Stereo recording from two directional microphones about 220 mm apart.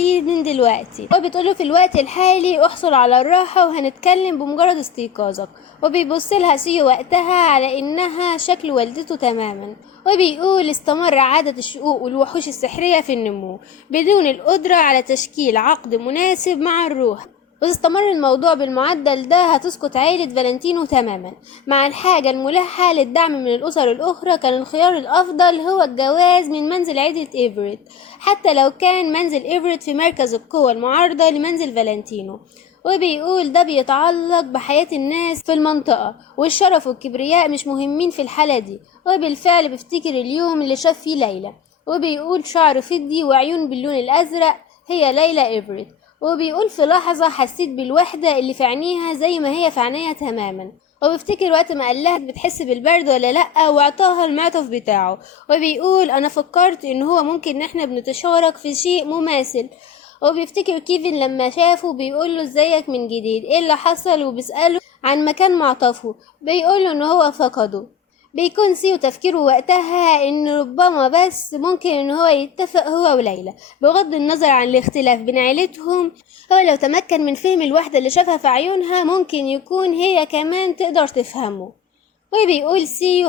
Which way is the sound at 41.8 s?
20° left (ahead or behind).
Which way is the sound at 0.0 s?
30° left (ahead or behind).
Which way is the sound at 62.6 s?
25° left (ahead or behind).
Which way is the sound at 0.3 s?
25° left (ahead or behind).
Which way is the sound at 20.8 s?
30° left (ahead or behind).